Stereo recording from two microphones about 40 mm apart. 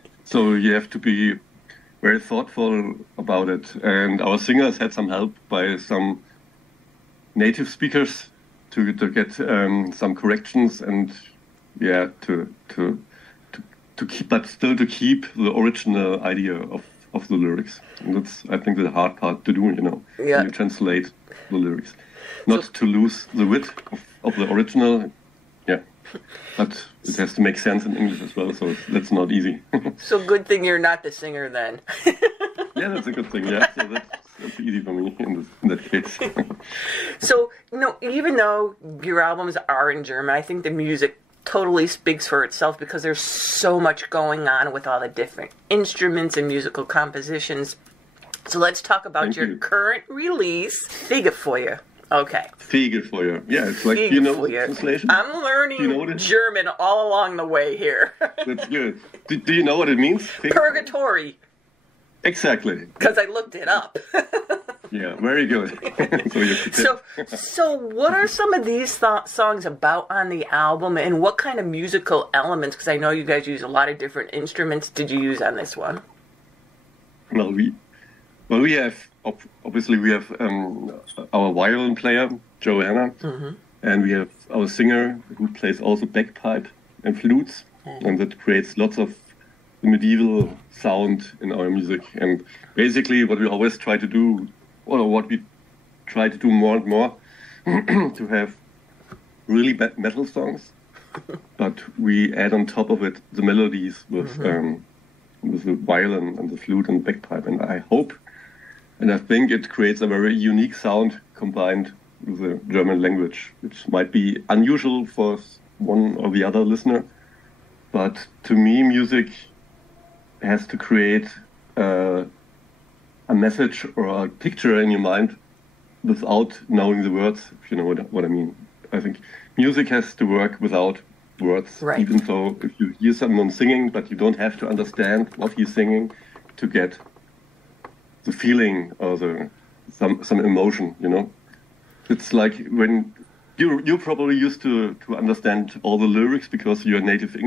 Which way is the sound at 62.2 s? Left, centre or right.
Left.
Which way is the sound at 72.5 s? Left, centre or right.
Right.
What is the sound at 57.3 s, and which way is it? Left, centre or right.
Speech, right.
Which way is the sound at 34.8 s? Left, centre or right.
Centre.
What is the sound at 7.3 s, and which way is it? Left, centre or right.
Speech, centre.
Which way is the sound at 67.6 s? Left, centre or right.
Right.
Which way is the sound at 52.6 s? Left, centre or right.
Left.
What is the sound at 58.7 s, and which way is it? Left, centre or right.
Speech, centre.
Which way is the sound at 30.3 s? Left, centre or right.
Right.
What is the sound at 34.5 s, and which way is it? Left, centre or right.
Speech, left.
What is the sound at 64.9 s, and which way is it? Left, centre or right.
Speech, centre.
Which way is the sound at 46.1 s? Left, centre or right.
Right.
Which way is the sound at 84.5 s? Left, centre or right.
Centre.